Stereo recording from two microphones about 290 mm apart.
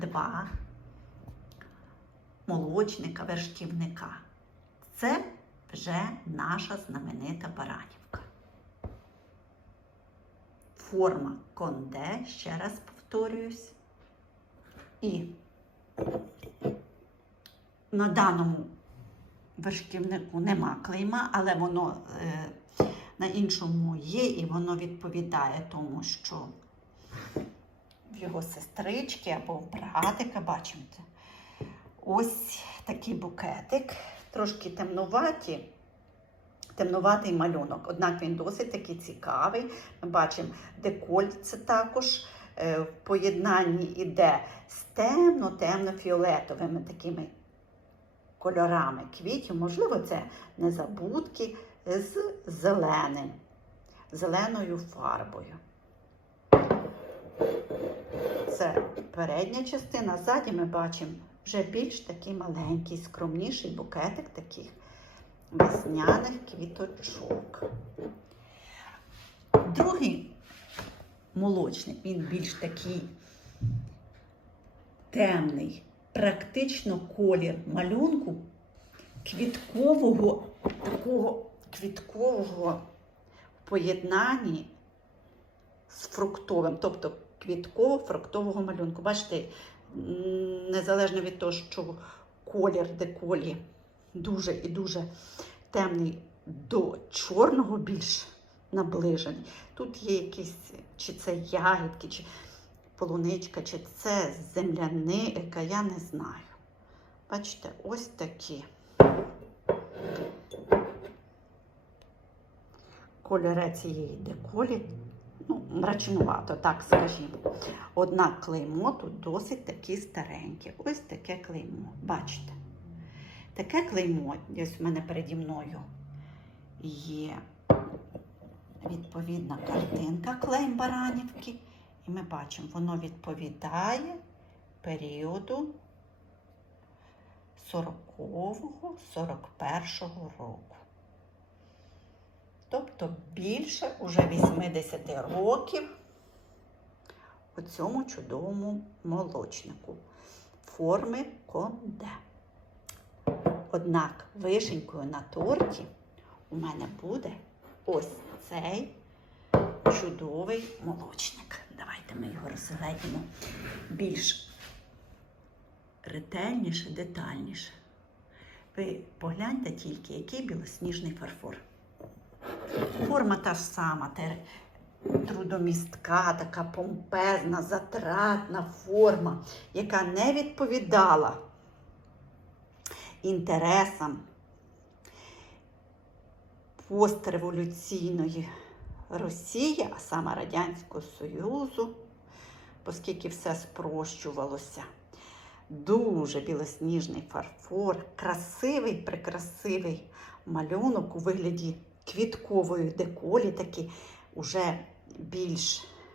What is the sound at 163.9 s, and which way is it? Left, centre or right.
Speech, centre.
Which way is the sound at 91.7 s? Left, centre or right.
Centre.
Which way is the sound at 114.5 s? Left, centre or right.
Centre.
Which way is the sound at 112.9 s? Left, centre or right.
Centre.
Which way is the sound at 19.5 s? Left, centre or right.
Centre.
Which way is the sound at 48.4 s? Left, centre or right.
Centre.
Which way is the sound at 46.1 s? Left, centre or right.
Centre.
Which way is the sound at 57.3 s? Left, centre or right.
Centre.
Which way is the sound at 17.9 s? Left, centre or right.
Centre.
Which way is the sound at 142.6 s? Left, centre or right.
Centre.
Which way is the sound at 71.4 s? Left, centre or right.
Centre.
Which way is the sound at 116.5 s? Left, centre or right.
Centre.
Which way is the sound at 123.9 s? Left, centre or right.
Centre.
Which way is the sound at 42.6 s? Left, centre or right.
Centre.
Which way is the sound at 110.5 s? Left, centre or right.
Centre.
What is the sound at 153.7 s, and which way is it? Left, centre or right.
A woman's voice, centre.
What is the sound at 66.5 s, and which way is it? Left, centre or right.
A woman's voice, centre.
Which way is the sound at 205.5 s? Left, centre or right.
Centre.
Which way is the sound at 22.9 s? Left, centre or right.
Centre.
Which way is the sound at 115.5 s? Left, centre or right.
Centre.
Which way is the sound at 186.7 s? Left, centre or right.
Centre.